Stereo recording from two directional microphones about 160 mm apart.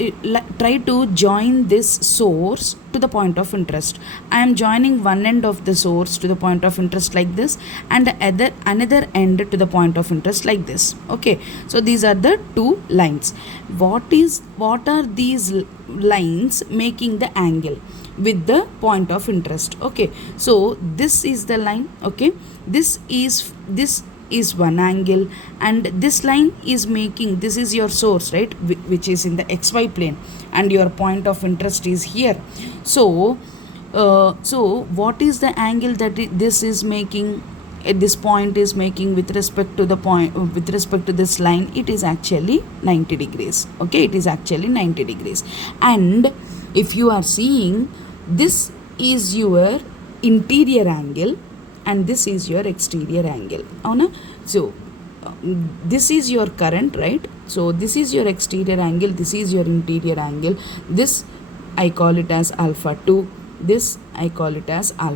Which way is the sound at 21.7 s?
45° left (ahead or behind).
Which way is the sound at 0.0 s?
45° left (ahead or behind).